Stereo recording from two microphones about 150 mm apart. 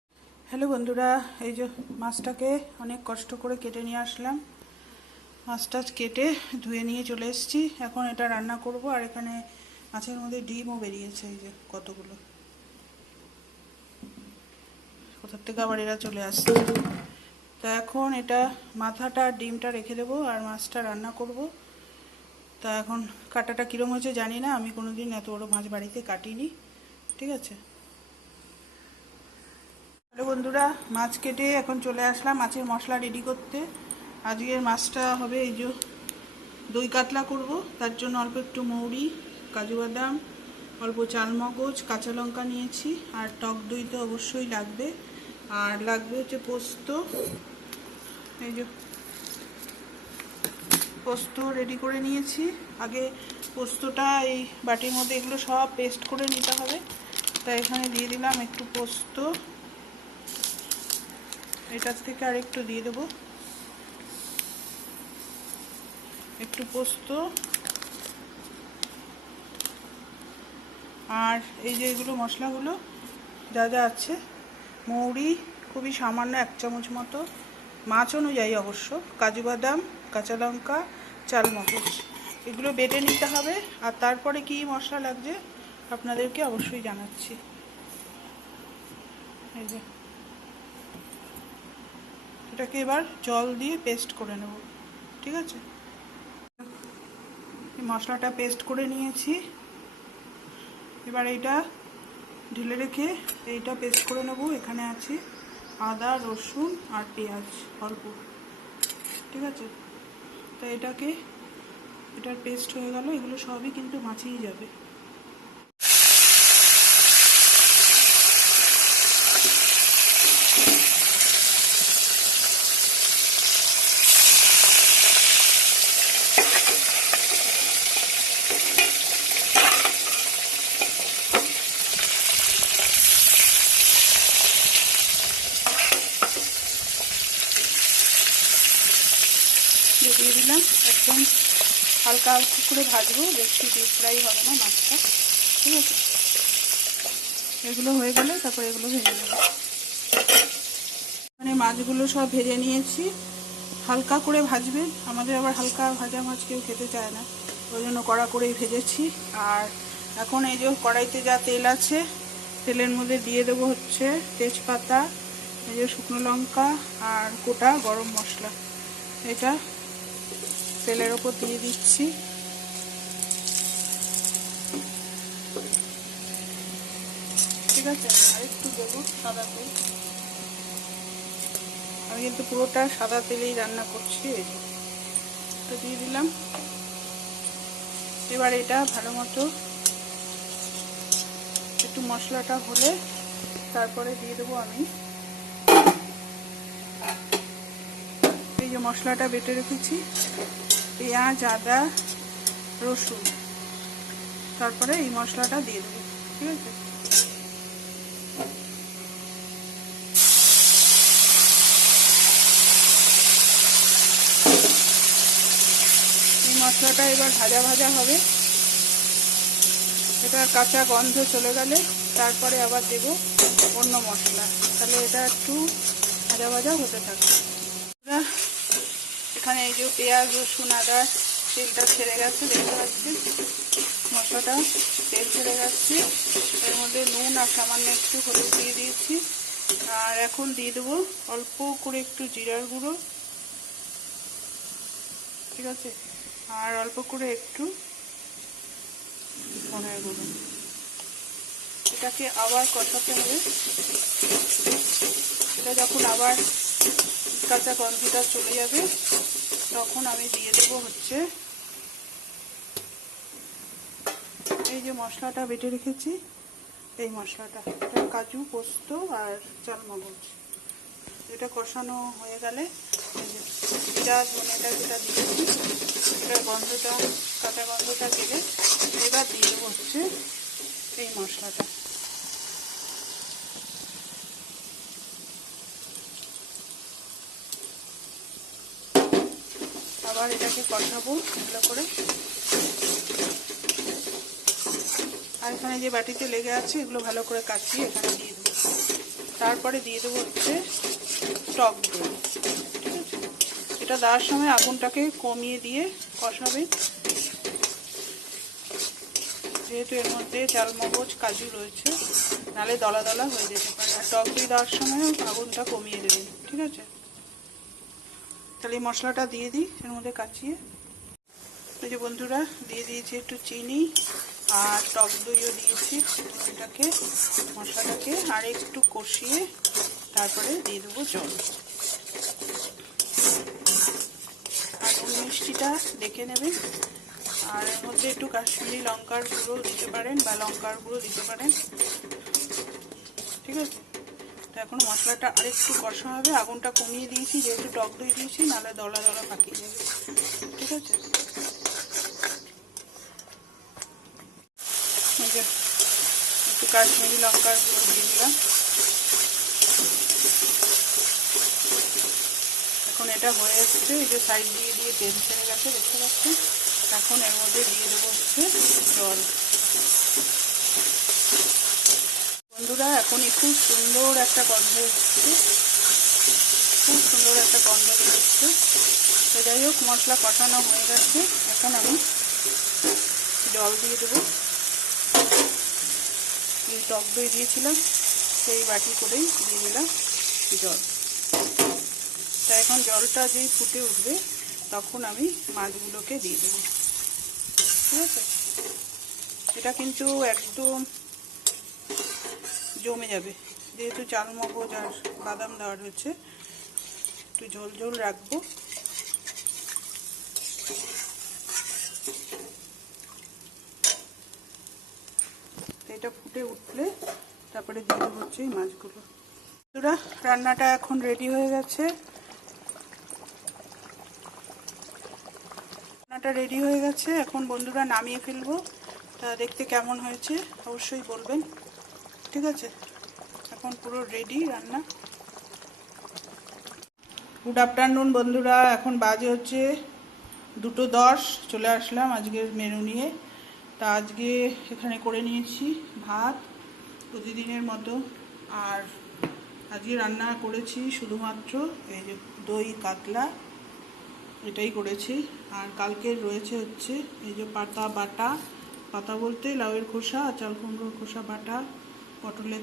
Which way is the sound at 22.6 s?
Centre (ahead or behind).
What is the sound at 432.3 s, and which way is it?
Speech, 5° right (ahead or behind).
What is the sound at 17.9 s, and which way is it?
A woman's voice, 5° right (ahead or behind).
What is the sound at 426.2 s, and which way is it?
Speech, 5° right (ahead or behind).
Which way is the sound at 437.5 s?
5° left (ahead or behind).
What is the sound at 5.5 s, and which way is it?
Speech, centre (ahead or behind).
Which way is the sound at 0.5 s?
5° right (ahead or behind).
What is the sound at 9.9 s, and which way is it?
A woman's voice, 20° right (ahead or behind).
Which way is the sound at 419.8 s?
5° right (ahead or behind).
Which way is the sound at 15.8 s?
5° left (ahead or behind).